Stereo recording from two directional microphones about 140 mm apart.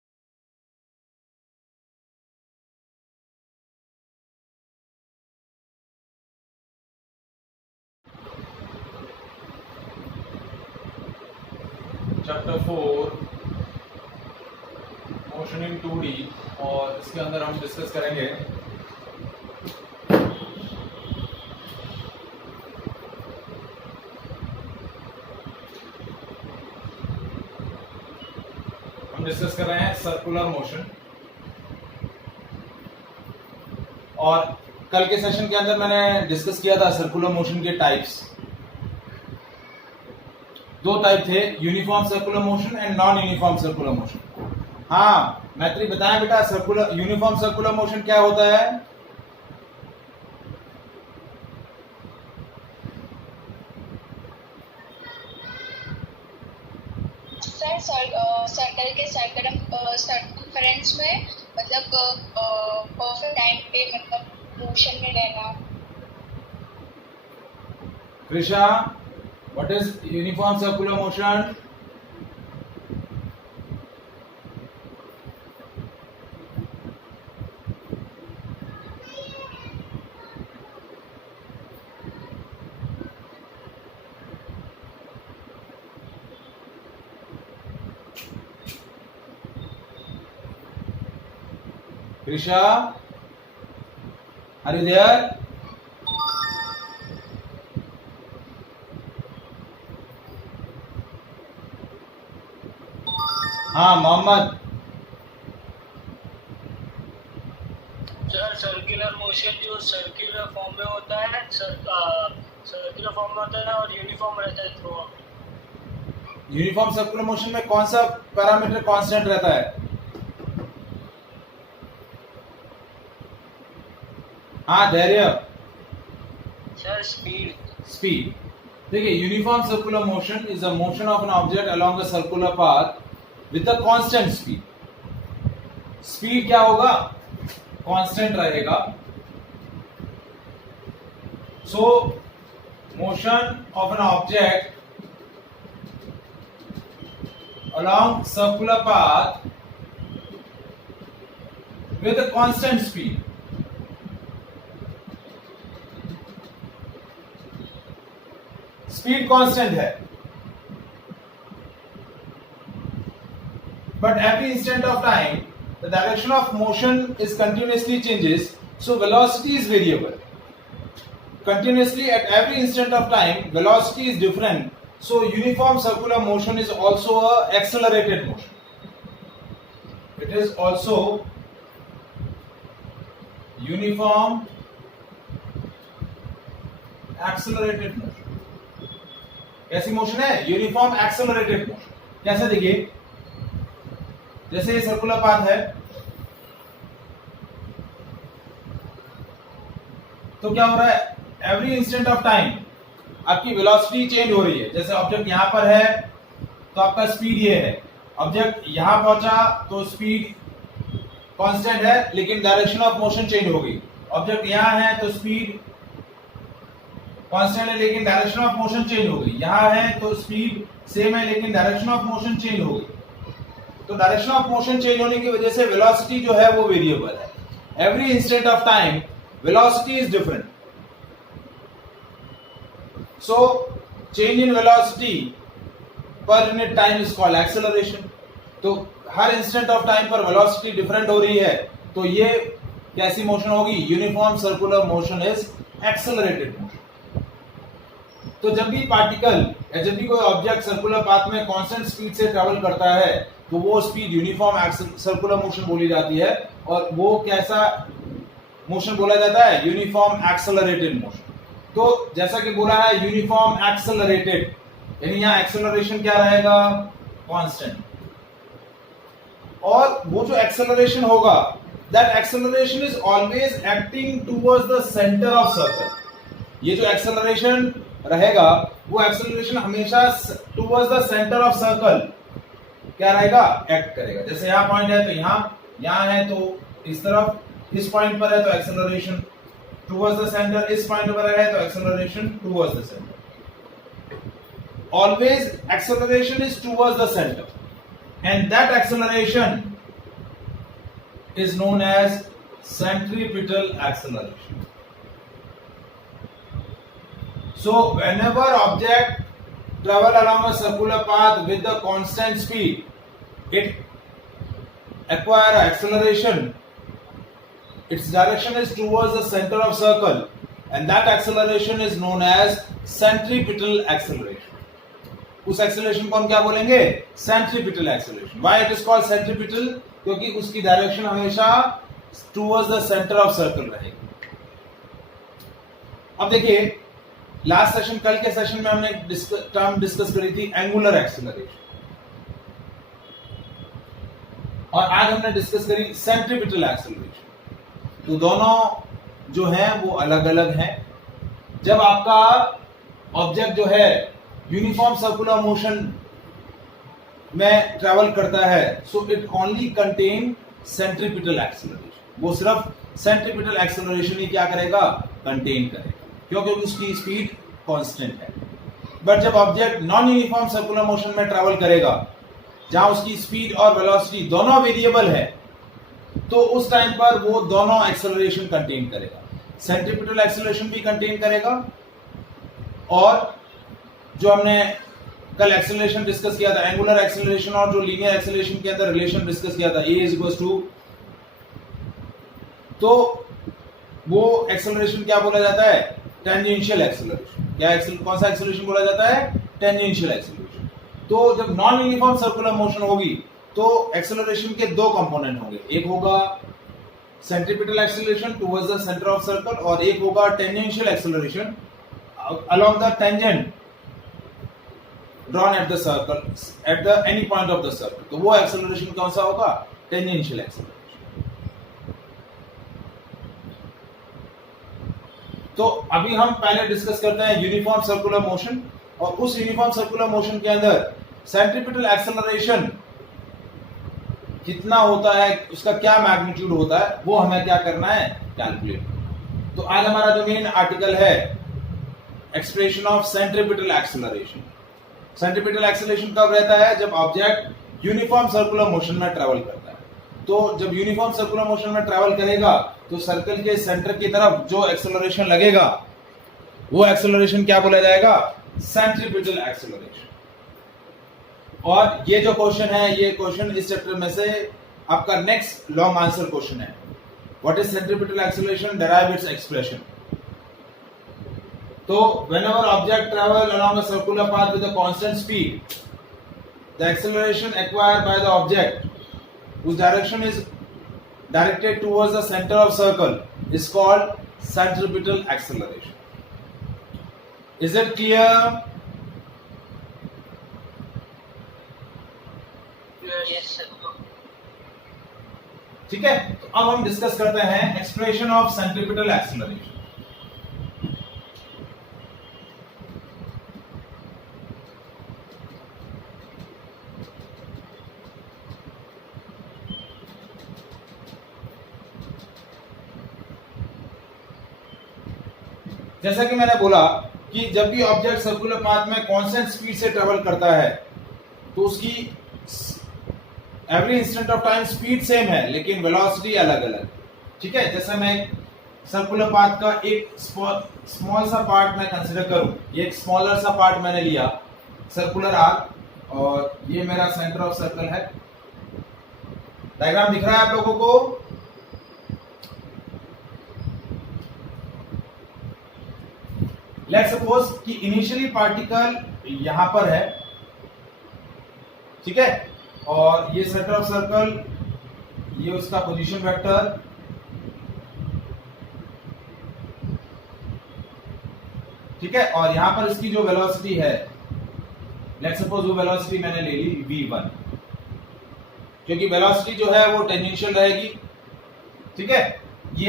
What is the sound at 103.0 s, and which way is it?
Chime, 25° right (ahead or behind).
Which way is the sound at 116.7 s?
30° right (ahead or behind).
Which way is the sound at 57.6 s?
25° right (ahead or behind).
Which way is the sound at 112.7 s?
25° right (ahead or behind).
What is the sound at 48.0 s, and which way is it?
Speech, 30° right (ahead or behind).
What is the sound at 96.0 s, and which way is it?
Music, 25° right (ahead or behind).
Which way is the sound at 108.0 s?
25° right (ahead or behind).